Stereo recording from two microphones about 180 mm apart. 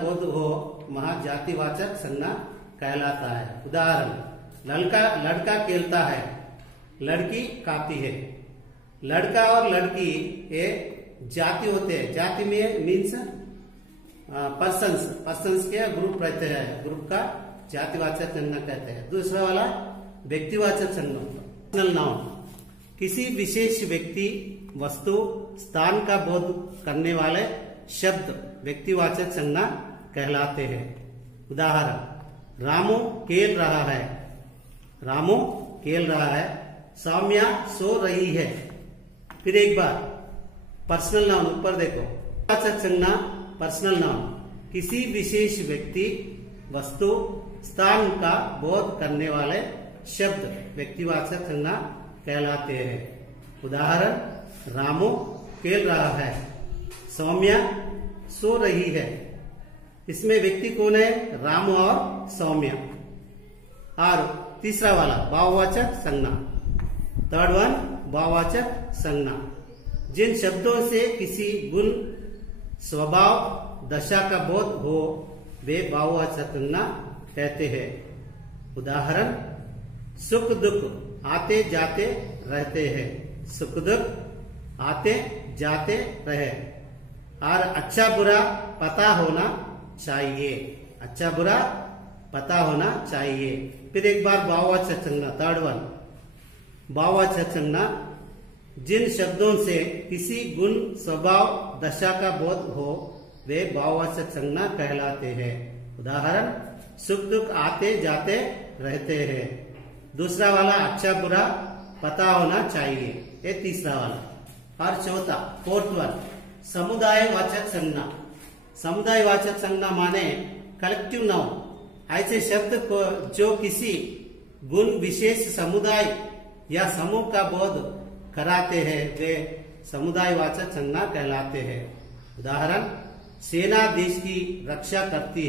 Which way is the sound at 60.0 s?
50° right (ahead or behind).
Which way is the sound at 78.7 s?
50° right (ahead or behind).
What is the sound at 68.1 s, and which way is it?
A man's voice, 45° right (ahead or behind).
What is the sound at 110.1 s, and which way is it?
A man's voice, 50° right (ahead or behind).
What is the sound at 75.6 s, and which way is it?
A man's voice, 50° right (ahead or behind).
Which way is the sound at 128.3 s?
45° right (ahead or behind).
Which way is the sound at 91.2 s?
55° right (ahead or behind).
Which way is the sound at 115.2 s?
55° right (ahead or behind).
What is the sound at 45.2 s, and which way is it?
A man's voice, 50° right (ahead or behind).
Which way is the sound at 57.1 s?
50° right (ahead or behind).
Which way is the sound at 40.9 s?
50° right (ahead or behind).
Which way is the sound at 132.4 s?
45° right (ahead or behind).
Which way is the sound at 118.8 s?
50° right (ahead or behind).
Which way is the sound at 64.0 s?
50° right (ahead or behind).